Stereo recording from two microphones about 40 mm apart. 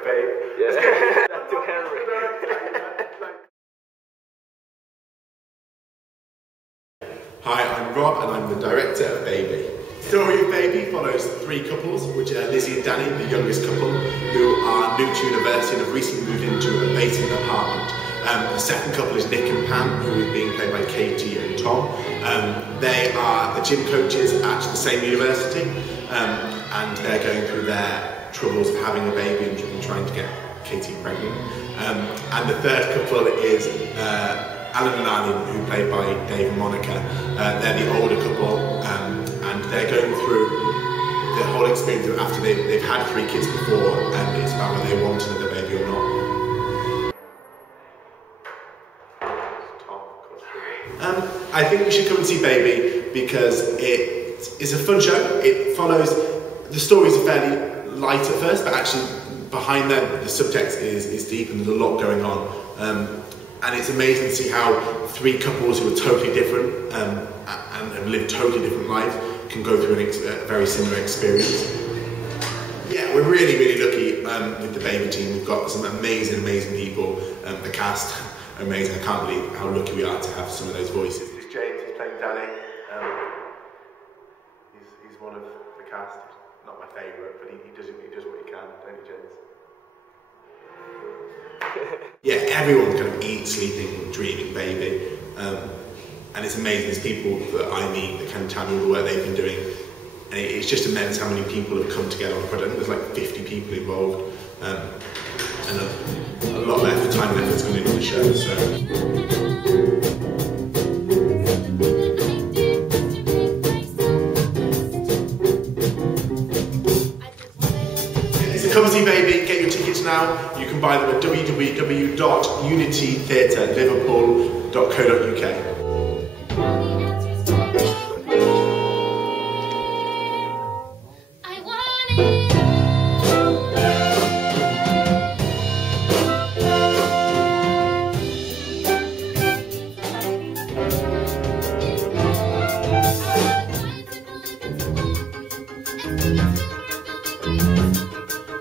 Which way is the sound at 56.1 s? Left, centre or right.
Centre.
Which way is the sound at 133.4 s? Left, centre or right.
Centre.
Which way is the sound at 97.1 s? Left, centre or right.
Left.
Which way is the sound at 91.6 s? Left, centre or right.
Centre.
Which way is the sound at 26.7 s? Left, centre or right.
Centre.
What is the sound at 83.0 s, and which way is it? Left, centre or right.
Hammer, left.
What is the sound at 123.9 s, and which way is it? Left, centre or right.
A man's voice, centre.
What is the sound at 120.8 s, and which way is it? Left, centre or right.
A man's voice, centre.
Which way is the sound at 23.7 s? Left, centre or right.
Centre.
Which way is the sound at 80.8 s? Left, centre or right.
Centre.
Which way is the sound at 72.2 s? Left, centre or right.
Left.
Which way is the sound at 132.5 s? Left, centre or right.
Left.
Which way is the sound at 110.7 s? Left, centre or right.
Left.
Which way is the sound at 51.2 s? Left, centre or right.
Left.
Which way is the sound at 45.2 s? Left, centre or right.
Left.